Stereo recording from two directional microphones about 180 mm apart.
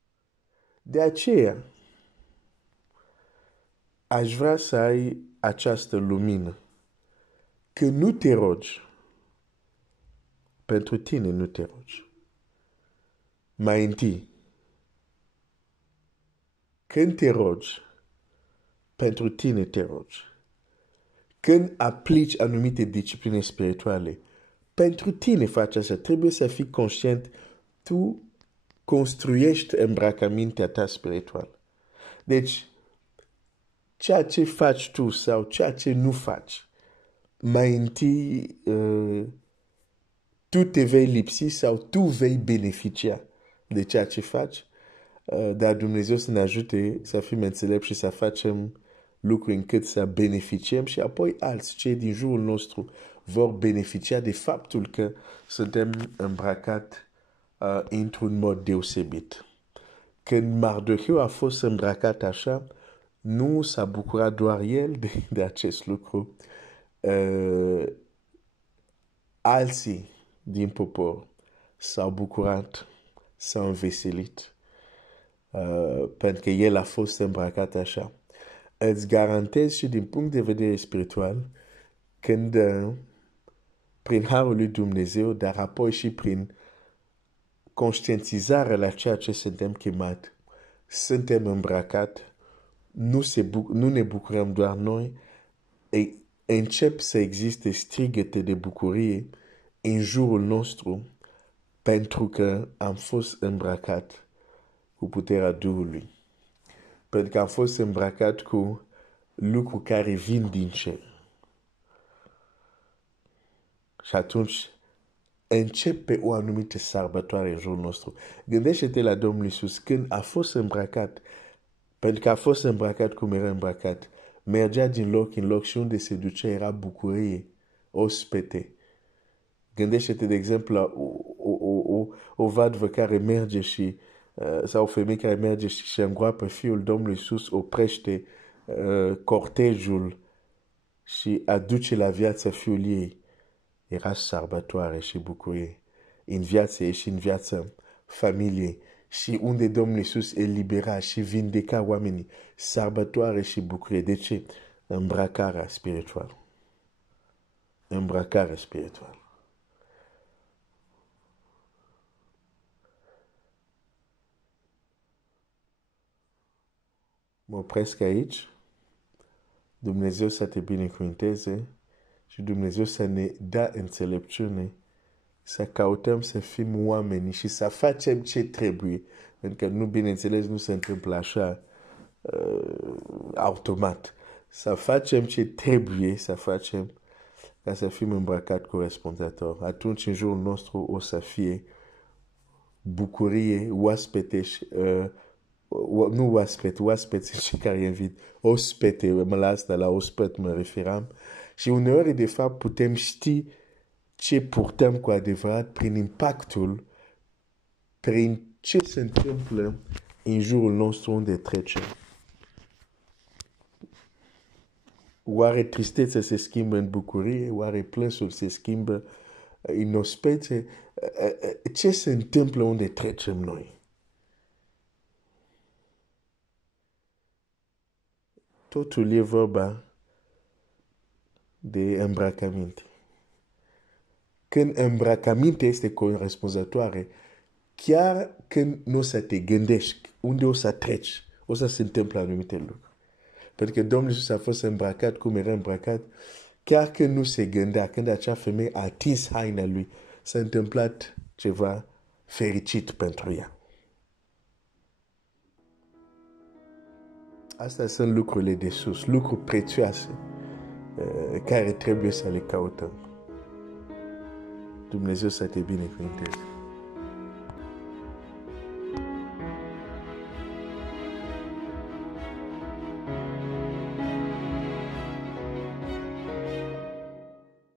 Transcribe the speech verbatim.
De aceea, aș vrea să ai această lumină. Că nu te rogi. Pentru tine nu te rogi. Mai întâi, când te rogi, pentru tine te rogi. Când aplici anumite discipline spirituale, pentru tine faci asta, trebuie să fii conștient, tu construiești îmbrăcămintea ta spirituală. Deci, ceea ce faci tu sau ceea ce nu faci, mai întâi uh, tu te vei lipsi sau tu vei beneficia de ceea ce faci, uh, dar Dumnezeu să ne ajute să fim înțelepți și să facem lucruri încât să beneficiem și apoi alți cei din jurul nostru vor beneficia de faptul că suntem îmbrăcați uh, într-un mod deosebit. Când Mardocheu a fost îmbrăcat așa, nu s-a bucurat doar el de, de acest lucru. Uh, alții din popor s-au bucurat, s-au înveselit, uh, pentru că el a fost îmbrăcat așa. Îți garantez și din punct de vedere spiritual, când uh, prin harul lui Dumnezeu, dar apoi și prin conștientizarea la ceea ce suntem chemat, suntem îmbrăcați, nu, se nu ne bucurăm doar noi, e, încep să existe strigăte de bucurie în jurul nostru, pentru că am fost îmbrăcat cu puterea Duhului. Pentru că am fost îmbrăcat cu lucruri care vin din cer. Și atunci începe o anumită sărbătoare în jurul nostru. Gândește-te la Domnul Iisus când a fost îmbrăcat, pentru că a fost îmbrăcat cum era îmbrăcat, mergea din loc în loc și unde se ducea era bucurie, ospete. Gândește-te, de exemplu, la o, o, o, o, o vadvă care merge și, uh, sau o femeie care merge și, și îngroapă fiul Domnului Iisus, oprește uh, cortejul și aduce la viață fiul ei. Era sărbătoare și bucurie în viață și în viață familiei. Și unde Domnul Iisus elibera și vindeca oamenii, sărbătoare și bucurie. De ce? Îmbrăcarea spirituală. Îmbrăcarea spirituală. Mă opresc aici. Dumnezeu să te binecuvânteze și Dumnezeu să ne dea înțelepciune, să căutăm să fim oameni și să facem ce trebuie. Pentru că nu, bineînțeles, nu se întâmplă așa uh, automat. Să facem ce trebuie să facem ca să fim îmbrăcați corespunzător. Atunci în jurul nostru o să fie bucurie, oaspete, uh, nu oaspete, oaspete și care invit, ospete, mă las de la ospet mă referam. Și uneori, de fapt, putem ști ce purtăm cu adevărat prin impactul, prin ce se întâmplă în jurul nostru unde trecem. Oare tristețea se schimbă în bucurie? Oare plânsul se schimbă în ospețe? Ce se întâmplă unde trecem noi? Totul e vorba de îmbrăcăminte. Când îmbrăcămintea este corespunzătoare, chiar când nu o să te gândești unde o să treci, o să se întâmple anumite lucruri. Pentru că Domnul Iisus a fost îmbrăcat cum era îmbrăcat, chiar când nu se gândea, când acea femeie a atins haina lui, s-a întâmplat ceva fericit pentru ea. Astea sunt lucrurile de sus, lucruri prețioase uh, care trebuie să le căutăm. Dumnezeu să te binecuvânteze.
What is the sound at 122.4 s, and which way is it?
Speech, 30° left (ahead or behind).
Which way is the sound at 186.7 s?
45° left (ahead or behind).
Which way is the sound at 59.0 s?
30° left (ahead or behind).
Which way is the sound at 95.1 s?
45° left (ahead or behind).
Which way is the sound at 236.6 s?
45° left (ahead or behind).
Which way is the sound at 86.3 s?
45° left (ahead or behind).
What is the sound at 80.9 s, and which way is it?
Speech, 50° left (ahead or behind).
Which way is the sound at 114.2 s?
10° left (ahead or behind).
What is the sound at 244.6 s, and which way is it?
Speech, 50° left (ahead or behind).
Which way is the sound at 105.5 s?
40° left (ahead or behind).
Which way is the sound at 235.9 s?
50° left (ahead or behind).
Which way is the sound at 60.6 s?
35° left (ahead or behind).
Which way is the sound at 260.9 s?
35° left (ahead or behind).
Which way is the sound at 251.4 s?
40° left (ahead or behind).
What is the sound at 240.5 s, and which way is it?
Speech, 5° left (ahead or behind).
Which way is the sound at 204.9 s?
45° left (ahead or behind).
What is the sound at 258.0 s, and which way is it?
Speech, 45° left (ahead or behind).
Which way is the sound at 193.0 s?
45° left (ahead or behind).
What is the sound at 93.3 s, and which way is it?
Speech, 45° left (ahead or behind).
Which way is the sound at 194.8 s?
45° left (ahead or behind).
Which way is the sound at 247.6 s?
40° left (ahead or behind).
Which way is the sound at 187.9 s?
40° left (ahead or behind).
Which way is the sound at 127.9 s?
20° left (ahead or behind).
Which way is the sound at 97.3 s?
35° left (ahead or behind).